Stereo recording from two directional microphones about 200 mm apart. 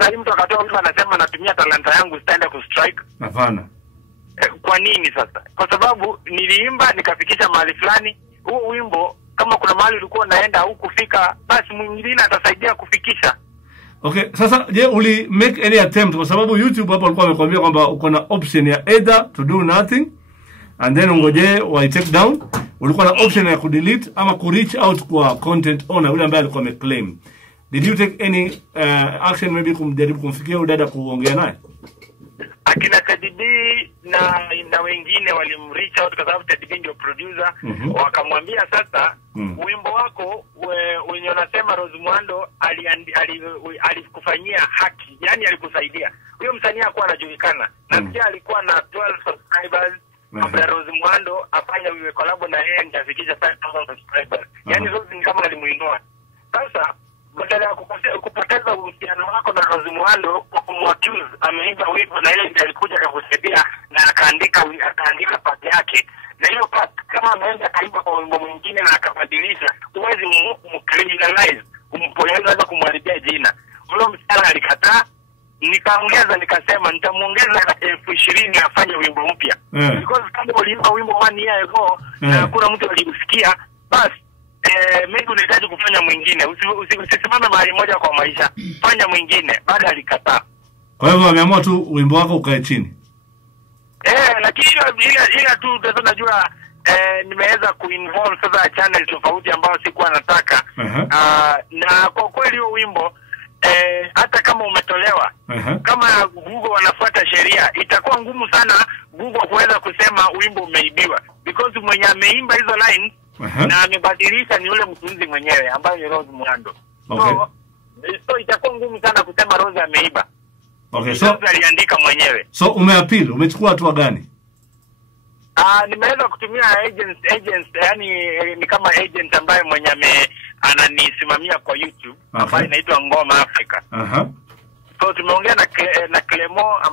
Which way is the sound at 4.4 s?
45° left (ahead or behind).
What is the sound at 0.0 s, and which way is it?
Speech, 45° left (ahead or behind).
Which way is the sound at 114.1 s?
45° left (ahead or behind).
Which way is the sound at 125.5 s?
45° left (ahead or behind).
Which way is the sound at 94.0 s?
45° left (ahead or behind).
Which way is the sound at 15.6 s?
45° left (ahead or behind).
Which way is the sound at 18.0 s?
45° left (ahead or behind).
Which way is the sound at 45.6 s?
45° left (ahead or behind).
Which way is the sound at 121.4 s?
45° left (ahead or behind).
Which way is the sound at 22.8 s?
45° left (ahead or behind).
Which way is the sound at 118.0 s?
50° left (ahead or behind).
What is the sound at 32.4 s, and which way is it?
Speech, 45° left (ahead or behind).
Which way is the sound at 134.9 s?
45° left (ahead or behind).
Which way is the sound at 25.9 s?
45° left (ahead or behind).